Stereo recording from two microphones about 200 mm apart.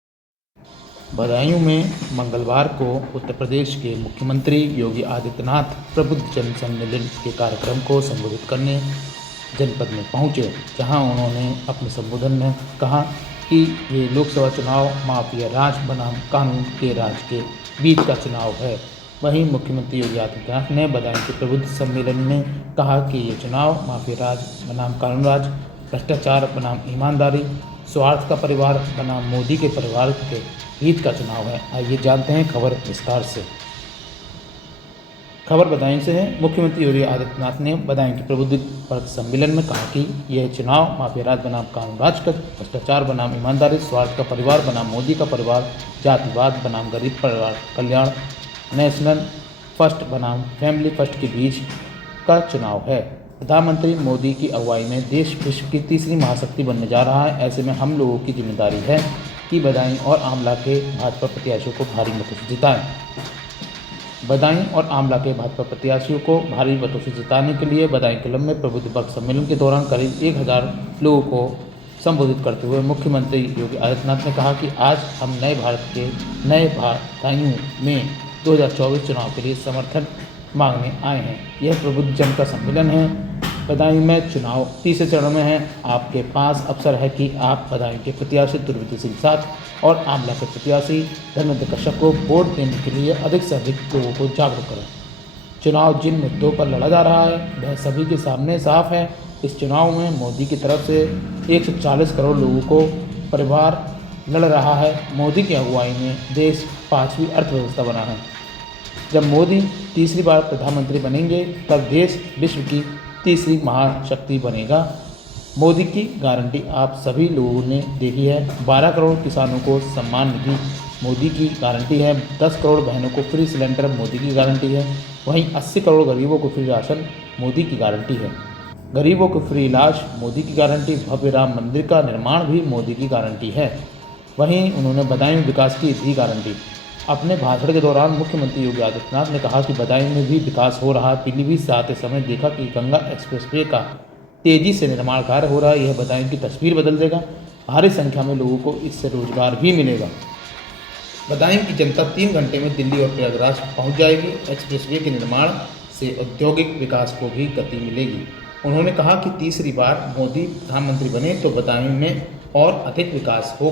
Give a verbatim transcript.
बदायूं में मंगलवार को उत्तर प्रदेश के मुख्यमंत्री योगी आदित्यनाथ प्रबुद्ध जन सम्मेलन के कार्यक्रम को संबोधित करने जनपद में पहुंचे, जहां उन्होंने अपने संबोधन में कहा कि ये लोकसभा चुनाव माफिया राज बनाम कानून के राज के बीच का चुनाव है। वहीं मुख्यमंत्री योगी आदित्यनाथ ने बदायूं के प्रबुद्ध सम्मेलन में कहा कि ये चुनाव माफिया राज बनाम कानून राज, भ्रष्टाचार बनाम ईमानदारी, स्वार्थ का परिवार बनाम मोदी के परिवार के बीच का चुनाव है। आइए जानते हैं खबर विस्तार से। खबर बदायूं से है। मुख्यमंत्री योगी आदित्यनाथ ने बदायूं के प्रबुद्ध वर्ग सम्मेलन में कहा कि यह चुनाव माफिया राज बनाम कानून राज का, भ्रष्टाचार बनाम ईमानदारी, स्वार्थ का परिवार बनाम मोदी का परिवार, जातिवाद बनाम गरीब परिवार कल्याण, नेशनल फर्स्ट बनाम फैमिली फर्स्ट के बीच का चुनाव है। प्रधानमंत्री मोदी की अगुवाई में देश विश्व की तीसरी महाशक्ति बनने जा रहा है। ऐसे में हम लोगों की जिम्मेदारी है कि बदायूं और आमला के भाजपा प्रत्याशियों को भारी मतों से जिताएं। बदायूं और आमला के भाजपा प्रत्याशियों को भारी मतों से जिताने के लिए बदायूं क्लब में प्रबुद्ध वर्ग सम्मेलन के दौरान करीब एक हज़ार लोगों को संबोधित करते हुए मुख्यमंत्री योगी आदित्यनाथ ने कहा कि आज हम नए भारत के नए बदायूं में दो हज़ार चौबीस चुनाव के लिए समर्थन मांगने आए हैं। यह प्रबुद्ध जन का सम्मेलन है। बदायूं में चुनाव तीसरे चरण में है। आपके पास अवसर है कि आप बदायूं के प्रत्याशी दुर्विधि सिंह साथ और आमला के प्रत्याशी धर्मेंद्र कश्यप को वोट देने के लिए अधिक से अधिक लोगों को जागरूक करें। चुनाव जिन मुद्दों पर लड़ा जा रहा है वह सभी के सामने साफ है। इस चुनाव में मोदी की तरफ से एक सौ चालीस करोड़ लोगों को परिवार लड़ रहा है। मोदी की अगुवाई में देश पाँचवीं अर्थव्यवस्था बना है। जब मोदी तीसरी बार प्रधानमंत्री बनेंगे तब देश विश्व की तीसरी महाशक्ति बनेगा। मोदी की गारंटी आप सभी लोगों ने देखी है। बारह करोड़ किसानों को सम्मान निधि मोदी की गारंटी है। दस करोड़ बहनों को फ्री सिलेंडर मोदी की गारंटी है। वहीं अस्सी करोड़ गरीबों को फ्री राशन मोदी की गारंटी है। गरीबों को फ्री इलाज मोदी की गारंटी। भव्य राम मंदिर का निर्माण भी मोदी की गारंटी है। वहीं उन्होंने बदायूं विकास की दी गारंटी। अपने भाषण के दौरान मुख्यमंत्री योगी आदित्यनाथ ने कहा कि बदायूं में भी विकास हो रहा है। पीलीभीत से आते समय देखा कि गंगा एक्सप्रेसवे का तेजी से निर्माण कार्य हो रहा है। यह बदायूं की तस्वीर बदल देगा। भारी संख्या में लोगों को इससे रोजगार भी मिलेगा। बदायूं की जनता तीन घंटे में दिल्ली और प्रयागराज पहुंच जाएगी। एक्सप्रेसवे के निर्माण से औद्योगिक विकास को भी गति मिलेगी। उन्होंने कहा कि तीसरी बार मोदी प्रधानमंत्री बने तो बदायूं में और अधिक विकास होगा।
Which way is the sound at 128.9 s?
30° right (ahead or behind).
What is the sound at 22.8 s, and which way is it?
Speech, 35° right (ahead or behind).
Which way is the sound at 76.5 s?
35° right (ahead or behind).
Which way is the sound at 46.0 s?
30° right (ahead or behind).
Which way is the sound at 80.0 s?
30° right (ahead or behind).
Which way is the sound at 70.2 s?
30° right (ahead or behind).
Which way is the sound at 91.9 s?
30° right (ahead or behind).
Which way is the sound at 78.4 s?
30° right (ahead or behind).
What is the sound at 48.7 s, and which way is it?
A man's voice, 30° right (ahead or behind).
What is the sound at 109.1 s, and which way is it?
Speech, 30° right (ahead or behind).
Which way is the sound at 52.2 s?
30° right (ahead or behind).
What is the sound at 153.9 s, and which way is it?
Speech, 50° right (ahead or behind).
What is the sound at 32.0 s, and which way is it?
Speech, 30° right (ahead or behind).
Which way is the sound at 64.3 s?
30° right (ahead or behind).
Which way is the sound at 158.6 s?
50° right (ahead or behind).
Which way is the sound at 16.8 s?
30° right (ahead or behind).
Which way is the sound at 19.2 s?
35° right (ahead or behind).